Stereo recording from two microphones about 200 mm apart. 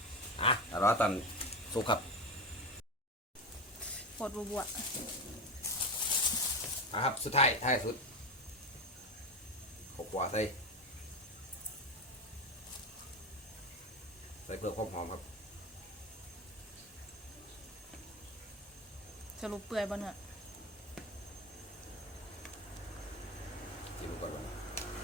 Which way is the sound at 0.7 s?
10° left (ahead or behind).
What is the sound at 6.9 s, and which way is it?
Speech, 30° left (ahead or behind).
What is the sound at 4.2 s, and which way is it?
Speech, 5° left (ahead or behind).